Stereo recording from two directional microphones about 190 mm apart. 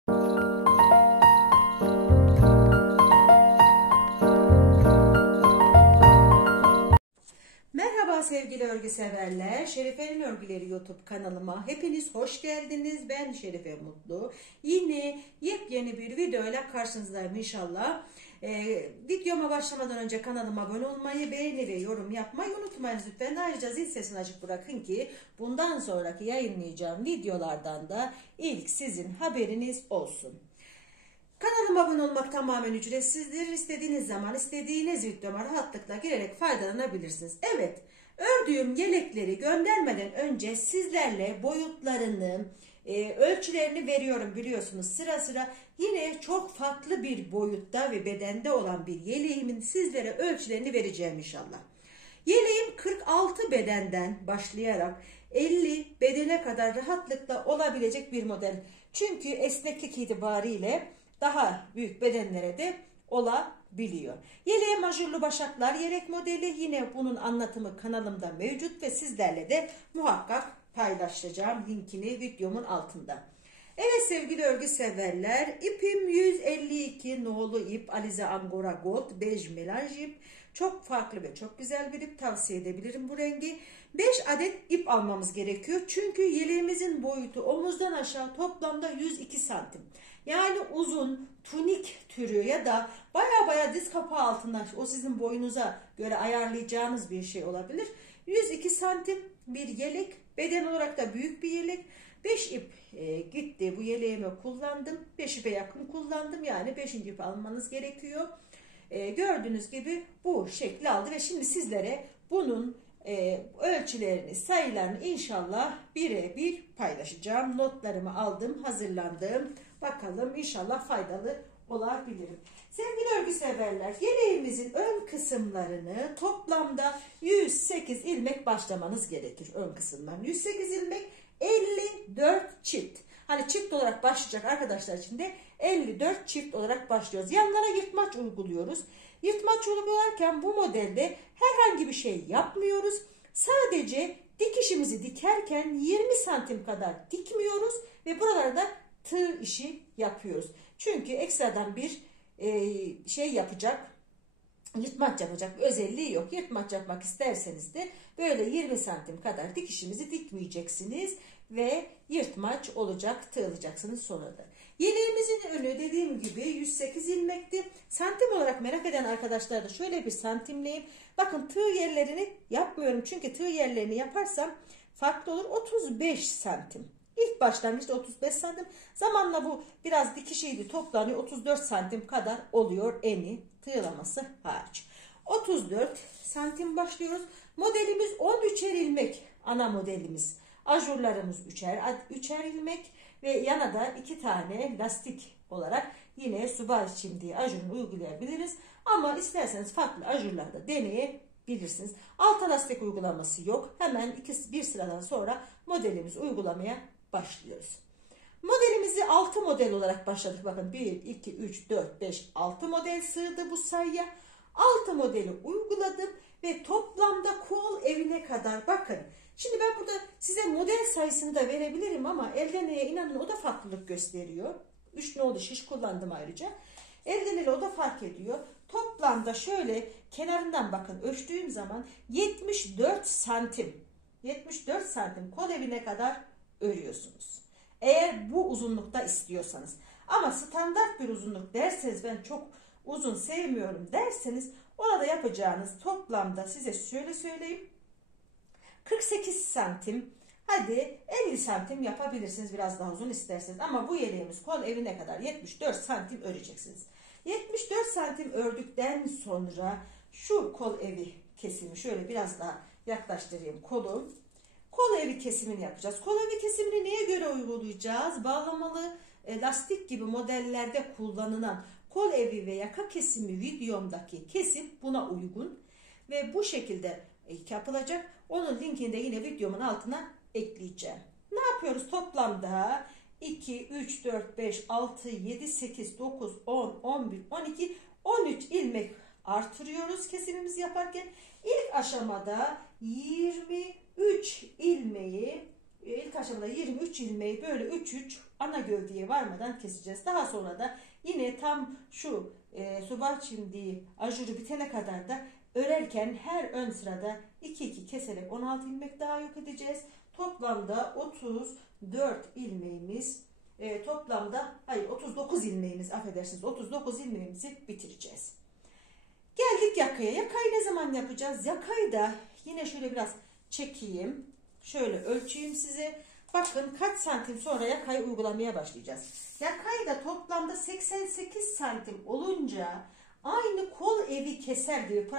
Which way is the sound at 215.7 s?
40° right (ahead or behind).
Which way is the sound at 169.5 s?
25° right (ahead or behind).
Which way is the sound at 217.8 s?
55° right (ahead or behind).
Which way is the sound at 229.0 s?
30° right (ahead or behind).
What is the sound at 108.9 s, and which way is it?
A woman's voice, 45° right (ahead or behind).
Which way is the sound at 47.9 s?
45° right (ahead or behind).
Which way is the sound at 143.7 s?
45° right (ahead or behind).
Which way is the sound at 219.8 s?
50° right (ahead or behind).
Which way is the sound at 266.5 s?
35° right (ahead or behind).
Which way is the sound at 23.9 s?
50° right (ahead or behind).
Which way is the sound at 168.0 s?
55° right (ahead or behind).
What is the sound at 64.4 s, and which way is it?
A woman's voice, 35° right (ahead or behind).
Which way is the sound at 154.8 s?
40° right (ahead or behind).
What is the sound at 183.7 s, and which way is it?
A woman's voice, 30° right (ahead or behind).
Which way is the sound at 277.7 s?
40° right (ahead or behind).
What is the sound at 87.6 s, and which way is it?
A woman's voice, 45° right (ahead or behind).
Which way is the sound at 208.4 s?
45° right (ahead or behind).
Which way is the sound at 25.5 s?
35° right (ahead or behind).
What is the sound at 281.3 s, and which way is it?
A woman's voice, 40° right (ahead or behind).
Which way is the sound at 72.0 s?
45° right (ahead or behind).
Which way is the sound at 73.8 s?
45° right (ahead or behind).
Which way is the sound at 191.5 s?
40° right (ahead or behind).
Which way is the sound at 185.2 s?
50° right (ahead or behind).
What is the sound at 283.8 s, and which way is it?
A woman's voice, 35° right (ahead or behind).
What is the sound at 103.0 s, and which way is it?
A woman's voice, 45° right (ahead or behind).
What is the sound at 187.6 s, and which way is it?
A woman's voice, 50° right (ahead or behind).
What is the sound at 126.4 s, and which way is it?
A woman's voice, 45° right (ahead or behind).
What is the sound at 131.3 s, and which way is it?
A woman's voice, 50° right (ahead or behind).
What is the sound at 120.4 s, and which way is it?
A woman's voice, 50° right (ahead or behind).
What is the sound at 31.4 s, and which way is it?
A woman's voice, 55° right (ahead or behind).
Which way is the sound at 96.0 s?
40° right (ahead or behind).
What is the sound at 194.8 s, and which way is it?
A woman's voice, 35° right (ahead or behind).